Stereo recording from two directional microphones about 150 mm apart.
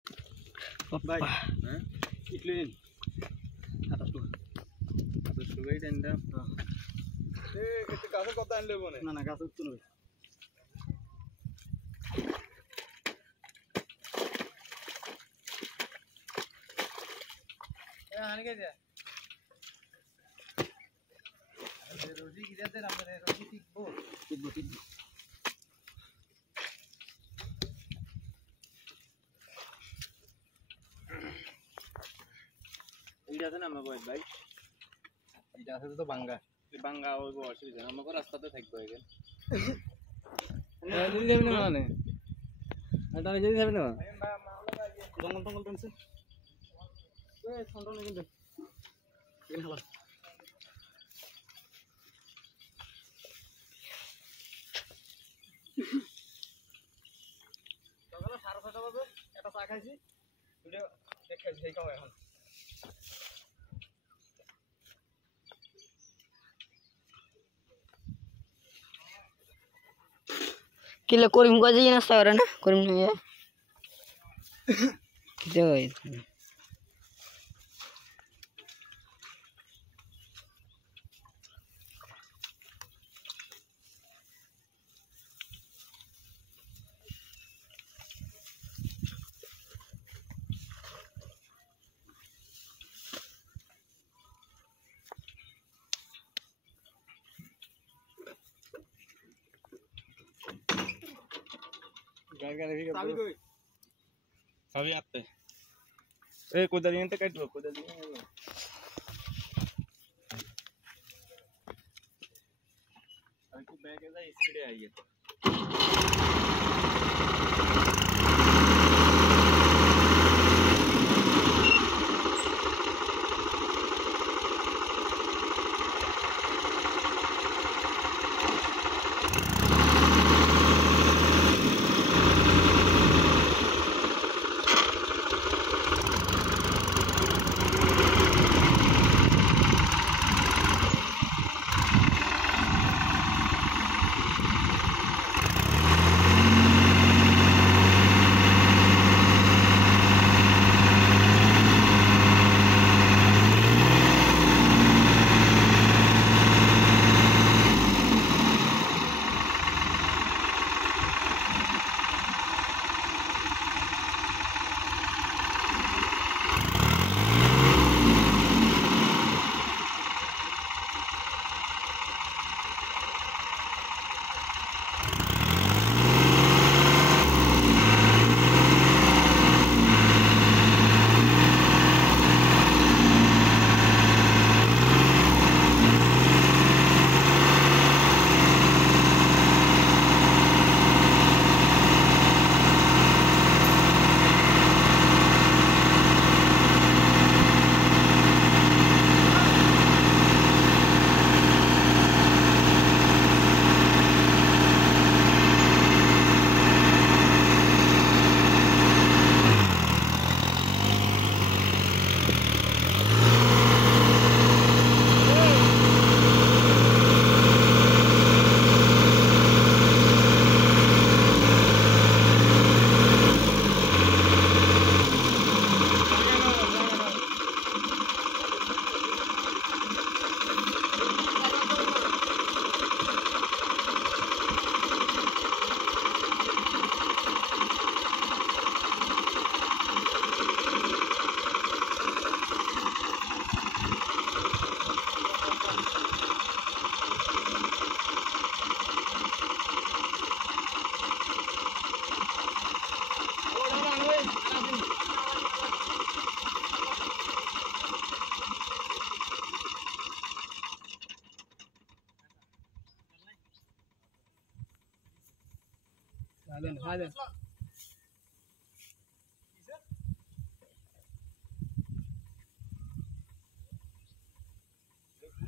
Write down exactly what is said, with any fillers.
Baik. Hah? Iklim. Atas dulu. Atas dulu ini anda. Eh, itu kasar kota anda mana? Nana kasar tu nih. Eh, ane kaya dia? Rozi kita tu namanya Rozi tikbo. Tikbo tikbo. এটা আছে না আমার বয়স ভাই এটা আছে তো বাঙ্গা এই বাঙ্গা ওই অসুবিধা না আমাকে রাস্তাতে থাকবে এখন নিয়ে যাবেন না মানে এটা নিয়ে যেতে হবে না জঙ্গল টঙ্গল টেনছে ওই ঠান্ডা নেই কিন্তু এখানে হালা সকালে সাড়ে ছটা বাজে একটা চা খাইছি ভিডিও দেখে সেই খাও এখন किलो कोरिम को जाइए नाश्ता करें ना कोरिम नहीं है कितने हुए चाबी कोई चाबी आते ए कोदा दिन तक काट दो कोदा दिन अरे को बैग ऐसा स्पीड आई है Halen, halen.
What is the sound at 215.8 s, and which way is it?
Vehicle, 20° right (ahead or behind).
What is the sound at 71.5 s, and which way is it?
Speech, 5° left (ahead or behind).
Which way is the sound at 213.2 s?
20° right (ahead or behind).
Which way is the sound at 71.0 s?
10° left (ahead or behind).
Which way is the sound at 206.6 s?
10° right (ahead or behind).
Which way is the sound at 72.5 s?
30° right (ahead or behind).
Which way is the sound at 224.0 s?
20° right (ahead or behind).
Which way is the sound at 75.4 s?
25° right (ahead or behind).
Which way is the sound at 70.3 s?
20° left (ahead or behind).